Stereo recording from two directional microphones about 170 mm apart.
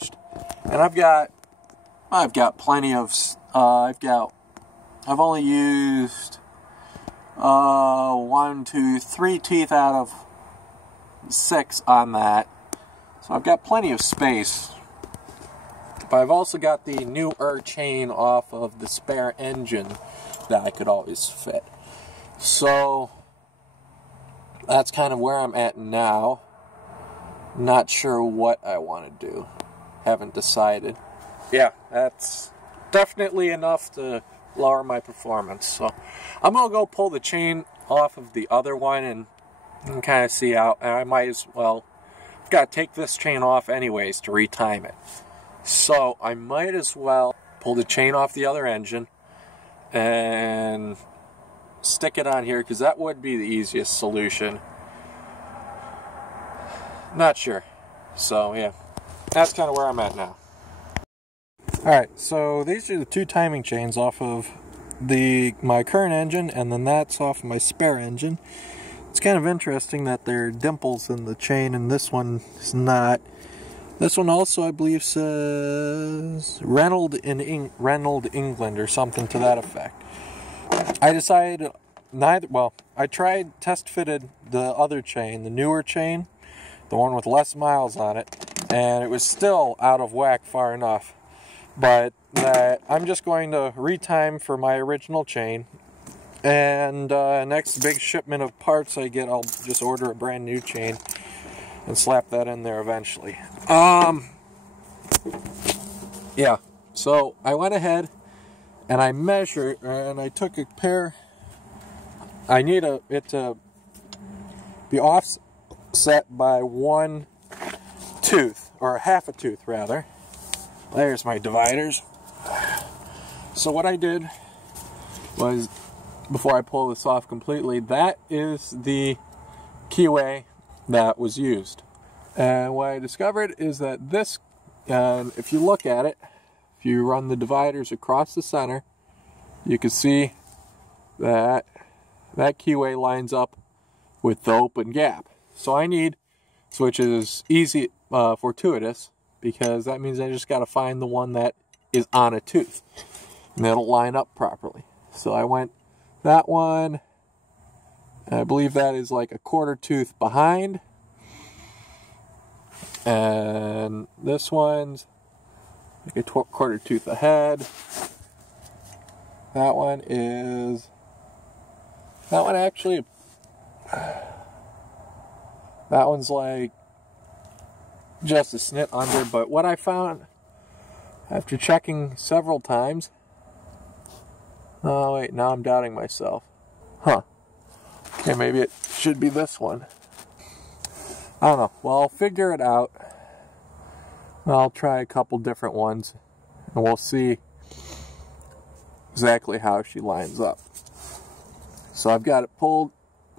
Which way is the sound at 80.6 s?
35° right (ahead or behind).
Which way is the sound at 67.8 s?
45° right (ahead or behind).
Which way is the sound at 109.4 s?
15° left (ahead or behind).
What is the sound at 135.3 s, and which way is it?
Speech, 10° right (ahead or behind).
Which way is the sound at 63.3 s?
30° right (ahead or behind).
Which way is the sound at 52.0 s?
20° right (ahead or behind).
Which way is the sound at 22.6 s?
15° right (ahead or behind).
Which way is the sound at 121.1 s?
5° left (ahead or behind).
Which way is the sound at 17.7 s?
25° right (ahead or behind).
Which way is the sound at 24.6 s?
30° right (ahead or behind).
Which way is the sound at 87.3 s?
25° right (ahead or behind).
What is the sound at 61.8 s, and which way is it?
Speech, 15° right (ahead or behind).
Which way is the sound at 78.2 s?
30° right (ahead or behind).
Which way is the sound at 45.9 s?
15° right (ahead or behind).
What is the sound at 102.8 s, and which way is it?
Speech, 20° right (ahead or behind).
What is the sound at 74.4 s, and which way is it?
Speech, 35° right (ahead or behind).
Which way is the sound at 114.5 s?
10° left (ahead or behind).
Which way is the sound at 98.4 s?
35° right (ahead or behind).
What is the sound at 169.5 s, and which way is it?
Speech, 5° right (ahead or behind).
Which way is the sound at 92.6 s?
25° right (ahead or behind).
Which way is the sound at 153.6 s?
5° right (ahead or behind).